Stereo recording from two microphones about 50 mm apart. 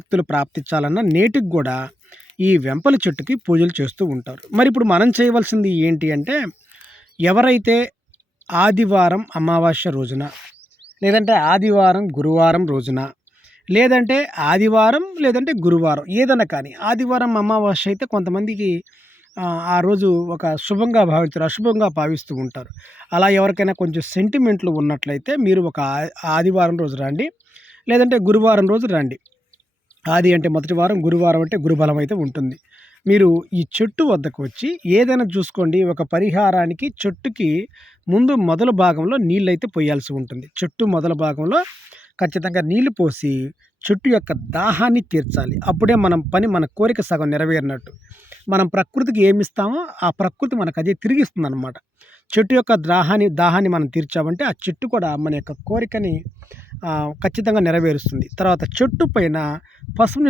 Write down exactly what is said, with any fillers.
భక్తులు ప్రాప్తించాలన్న నేటికి కూడా ఈ వెంపల చెట్టుకి పూజలు చేస్తూ ఉంటారు. మరి ఇప్పుడు మనం చేయవలసింది ఏంటి అంటే, ఎవరైతే ఆదివారం అమావాస్య రోజున, లేదంటే ఆదివారం గురువారం రోజున, లేదంటే ఆదివారం లేదంటే గురువారం ఏదైనా కానీ, ఆదివారం అమావాస్య అయితే కొంతమందికి ఆ రోజు ఒక శుభంగా భావించారు, అశుభంగా భావిస్తూ ఉంటారు. అలా ఎవరికైనా కొంచెం సెంటిమెంట్లు ఉన్నట్లయితే మీరు ఒక ఆదివారం రోజు రండి, లేదంటే గురువారం రోజు రండి. ఆది అంటే మొదటి వారం, గురువారం అంటే గురుబలం అయితే ఉంటుంది. మీరు ఈ చెట్టు వద్దకు వచ్చి ఏదైనా చూసుకోండి. ఒక పరిహారానికి చెట్టుకి ముందు మొదలు భాగంలో నీళ్ళు అయితే పోయాల్సి ఉంటుంది. చెట్టు మొదల భాగంలో ఖచ్చితంగా నీళ్లు పోసి చెట్టు యొక్క దాహాన్ని తీర్చాలి. అప్పుడే మనం పని, మన కోరిక సగం నెరవేరినట్టు. మనం ప్రకృతికి ఏమిస్తామో ఆ ప్రకృతి మనకు అదే తిరిగిస్తుంది అన్నమాట. చెట్టు యొక్క దాహాన్ని దాహాన్ని మనం తీర్చామంటే ఆ చెట్టు కూడా మన యొక్క కోరికని ఖచ్చితంగా నెరవేరుస్తుంది. తర్వాత చెట్టు పైన పసుపు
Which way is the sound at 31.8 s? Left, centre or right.
Right.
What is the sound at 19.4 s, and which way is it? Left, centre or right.
Speech, right.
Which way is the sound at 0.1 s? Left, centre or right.
Right.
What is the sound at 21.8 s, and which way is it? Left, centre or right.
Speech, centre.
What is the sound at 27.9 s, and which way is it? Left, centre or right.
Speech, right.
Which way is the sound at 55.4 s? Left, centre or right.
Right.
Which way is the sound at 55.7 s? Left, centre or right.
Right.